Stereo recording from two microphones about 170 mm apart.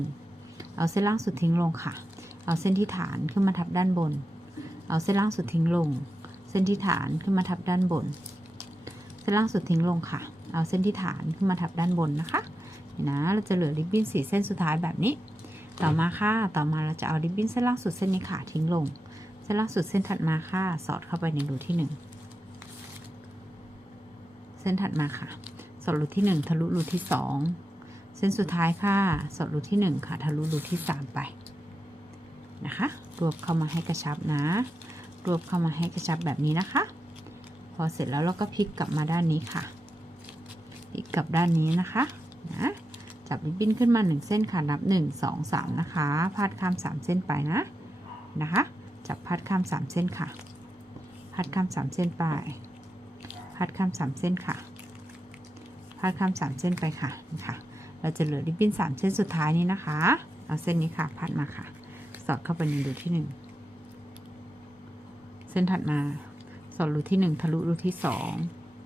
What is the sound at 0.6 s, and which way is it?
A woman's voice, 20° right (ahead or behind).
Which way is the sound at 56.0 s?
15° right (ahead or behind).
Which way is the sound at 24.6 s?
15° right (ahead or behind).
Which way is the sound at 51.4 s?
20° right (ahead or behind).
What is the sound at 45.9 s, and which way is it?
A woman's voice, 20° right (ahead or behind).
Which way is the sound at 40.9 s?
15° right (ahead or behind).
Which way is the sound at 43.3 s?
20° right (ahead or behind).